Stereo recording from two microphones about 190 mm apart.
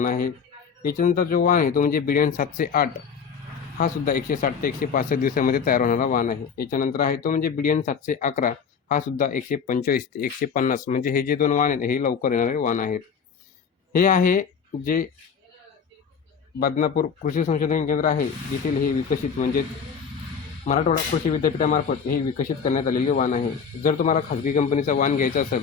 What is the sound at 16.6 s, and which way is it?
A man's voice, 45° left (ahead or behind).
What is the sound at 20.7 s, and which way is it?
A man's voice, 40° left (ahead or behind).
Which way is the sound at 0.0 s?
45° left (ahead or behind).